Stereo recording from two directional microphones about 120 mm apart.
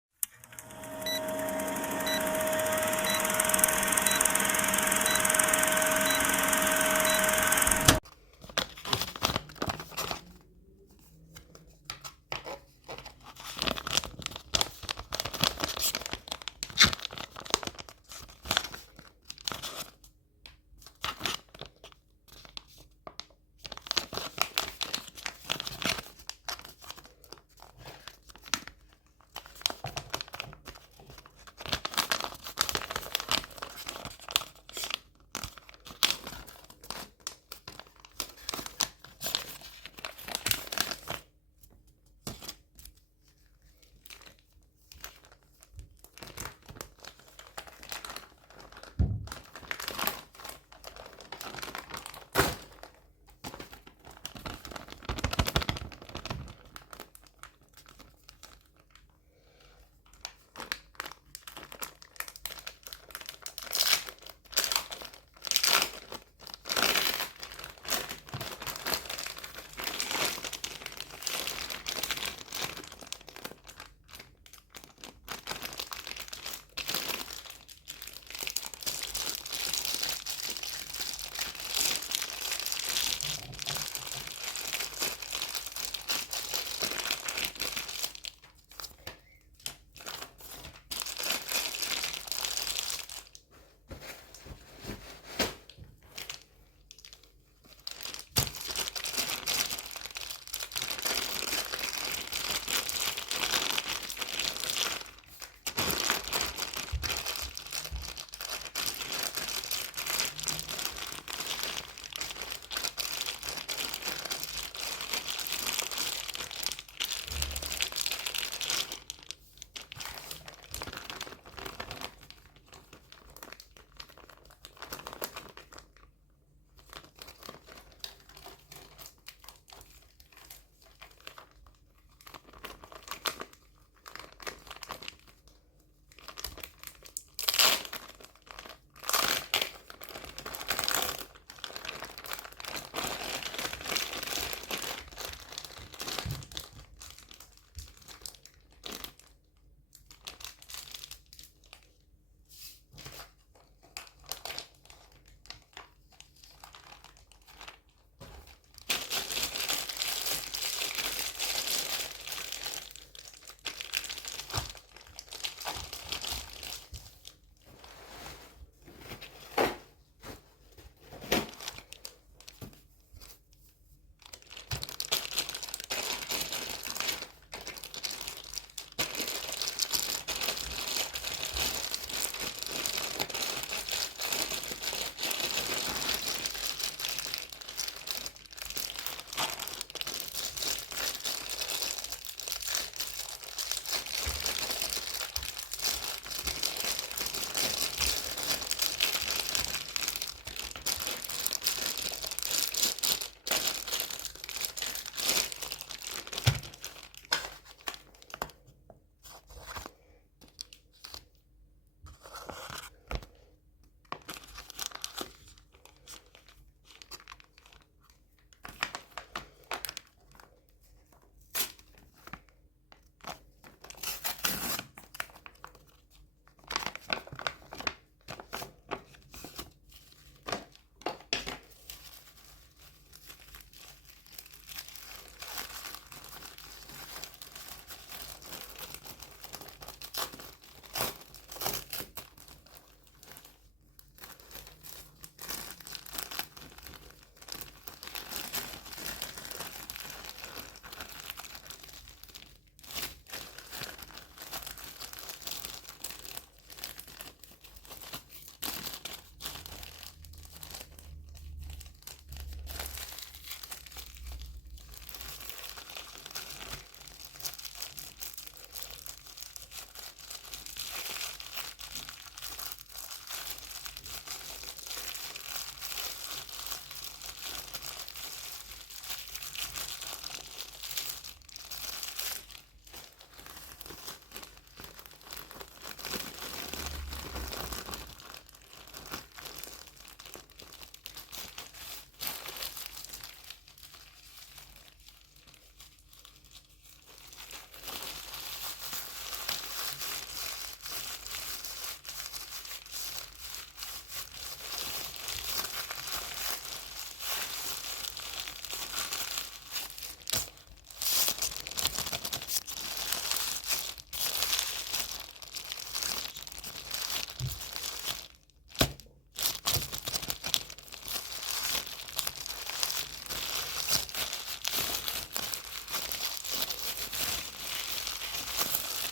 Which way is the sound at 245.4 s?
20° right (ahead or behind).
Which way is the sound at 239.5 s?
30° right (ahead or behind).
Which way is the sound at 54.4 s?
Centre (ahead or behind).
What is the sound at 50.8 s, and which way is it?
Typing, 25° right (ahead or behind).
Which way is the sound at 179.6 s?
35° right (ahead or behind).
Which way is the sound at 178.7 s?
45° right (ahead or behind).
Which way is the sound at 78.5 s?
20° right (ahead or behind).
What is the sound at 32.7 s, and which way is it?
Crumpling, centre (ahead or behind).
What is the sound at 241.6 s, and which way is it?
Typewriter, 20° right (ahead or behind).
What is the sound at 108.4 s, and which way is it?
Crumpling, 35° right (ahead or behind).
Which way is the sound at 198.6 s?
25° right (ahead or behind).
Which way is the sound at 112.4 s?
30° right (ahead or behind).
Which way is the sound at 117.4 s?
15° right (ahead or behind).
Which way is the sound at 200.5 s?
35° right (ahead or behind).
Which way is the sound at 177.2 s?
35° right (ahead or behind).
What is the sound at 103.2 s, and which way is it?
Crumpling, centre (ahead or behind).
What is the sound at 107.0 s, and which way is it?
Crumpling, 30° right (ahead or behind).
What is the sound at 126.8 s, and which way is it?
Crumpling, 15° right (ahead or behind).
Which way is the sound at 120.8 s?
15° right (ahead or behind).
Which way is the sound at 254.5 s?
10° right (ahead or behind).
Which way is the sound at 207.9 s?
40° right (ahead or behind).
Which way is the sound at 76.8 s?
10° right (ahead or behind).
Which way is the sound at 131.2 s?
15° right (ahead or behind).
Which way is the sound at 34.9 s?
5° right (ahead or behind).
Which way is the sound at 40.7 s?
30° right (ahead or behind).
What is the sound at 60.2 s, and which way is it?
Crumpling, 30° right (ahead or behind).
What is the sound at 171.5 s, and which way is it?
Crumpling, centre (ahead or behind).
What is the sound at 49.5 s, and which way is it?
Crumpling, 15° right (ahead or behind).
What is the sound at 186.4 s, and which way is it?
Crumpling, 30° right (ahead or behind).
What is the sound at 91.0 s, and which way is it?
Crumpling, 25° right (ahead or behind).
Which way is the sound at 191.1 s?
40° right (ahead or behind).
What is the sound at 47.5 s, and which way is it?
Crumpling, 40° right (ahead or behind).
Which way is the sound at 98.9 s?
30° right (ahead or behind).